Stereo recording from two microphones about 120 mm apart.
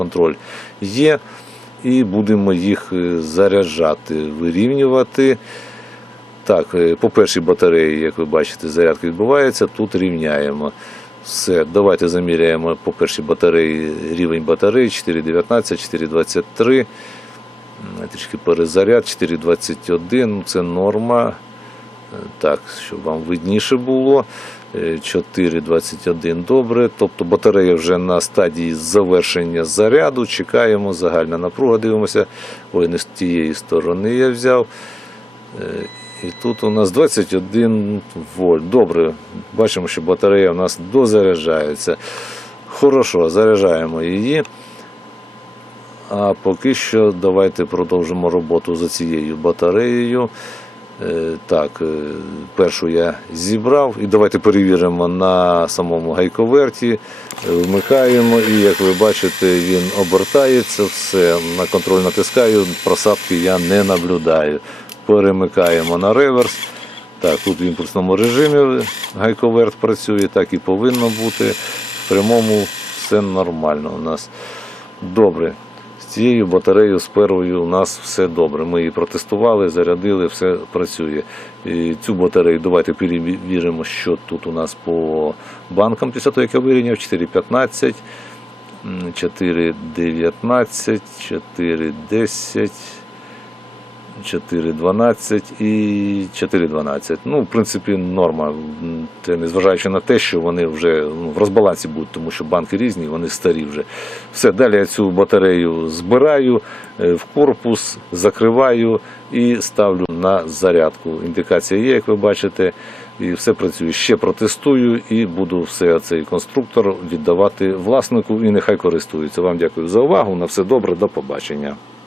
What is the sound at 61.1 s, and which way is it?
Speech, 5° right (ahead or behind).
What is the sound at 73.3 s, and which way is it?
Speech, 10° left (ahead or behind).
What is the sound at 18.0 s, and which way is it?
Speech, 5° left (ahead or behind).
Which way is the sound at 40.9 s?
5° left (ahead or behind).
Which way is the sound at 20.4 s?
Centre (ahead or behind).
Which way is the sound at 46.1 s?
10° left (ahead or behind).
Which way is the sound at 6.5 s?
5° left (ahead or behind).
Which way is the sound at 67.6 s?
5° left (ahead or behind).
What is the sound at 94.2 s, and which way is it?
Speech, centre (ahead or behind).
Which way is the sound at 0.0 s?
5° left (ahead or behind).